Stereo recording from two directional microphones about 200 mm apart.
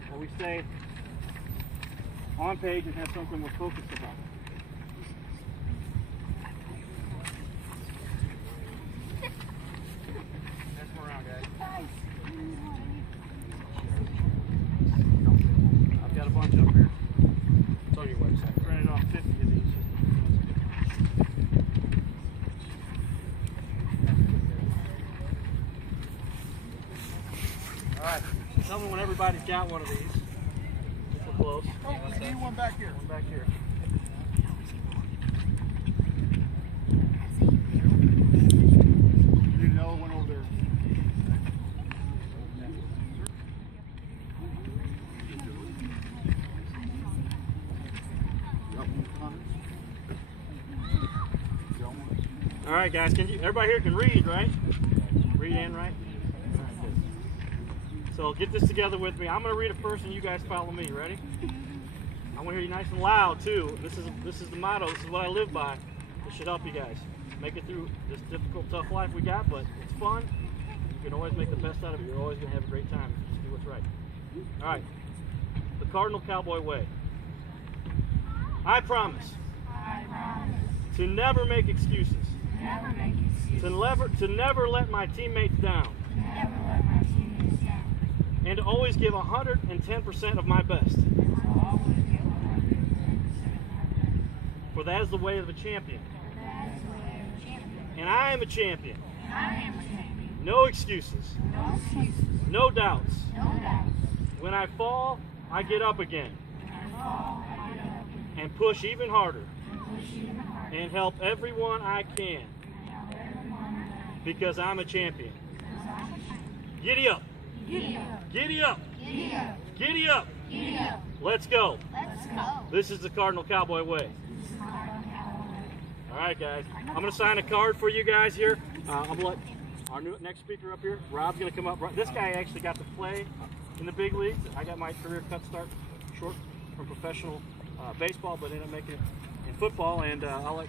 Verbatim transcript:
Or we stay on page and have something we're focused about. That's more around, guys. I've got a bunch up here. It's on your website. Printed off fifty of these. Alright, tell me when everybody's got one of these. If we're close. Oh, we need one back here. One back here. You need another one over there. Alright guys, can you, everybody here can read, right? Read and write? So get this together with me. I'm going to read it first and you guys follow me. Ready? I want to hear you nice and loud too. This is this is the motto. This is what I live by. This should help you guys make it through this difficult, tough life we got, but it's fun. You can always make the best out of it. You're always going to have a great time. Just do what's right. All right. The Cardinal Cowboy Way. I promise. I promise. To never make excuses. Never make excuses. To never to never let my teammates down. Never let my teammates down. And to always give one hundred ten percent of my best. For that is the way of a champion. And I am a champion. No excuses. No doubts. When I fall, I get up again. And push even harder. And help everyone I can. Because I'm a champion. Giddy up. Giddy up. Giddy up. Giddy up. Giddy up. Giddy up. Let's go. Let's go. This is the Cardinal Cowboy Way. All right, guys. I'm going to sign a card for you guys here. Uh, I'm going to let our new, next speaker up here, Rob's going to come up. This guy actually got to play in the big leagues. I got my career cut start short from professional uh, baseball, but ended up making it in football. And uh, I'll let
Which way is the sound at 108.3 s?
30° left (ahead or behind).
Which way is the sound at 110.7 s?
35° left (ahead or behind).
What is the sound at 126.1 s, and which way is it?
Speech, 30° left (ahead or behind).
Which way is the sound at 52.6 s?
30° left (ahead or behind).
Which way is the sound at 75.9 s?
30° left (ahead or behind).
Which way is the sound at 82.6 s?
Centre (ahead or behind).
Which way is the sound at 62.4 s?
30° left (ahead or behind).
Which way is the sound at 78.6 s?
30° left (ahead or behind).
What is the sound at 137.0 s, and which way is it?
Speech, 5° left (ahead or behind).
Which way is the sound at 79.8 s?
5° right (ahead or behind).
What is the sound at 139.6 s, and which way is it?
Speech, 10° left (ahead or behind).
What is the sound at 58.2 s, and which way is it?
Speech, 35° left (ahead or behind).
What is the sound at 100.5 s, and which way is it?
Speech, 35° left (ahead or behind).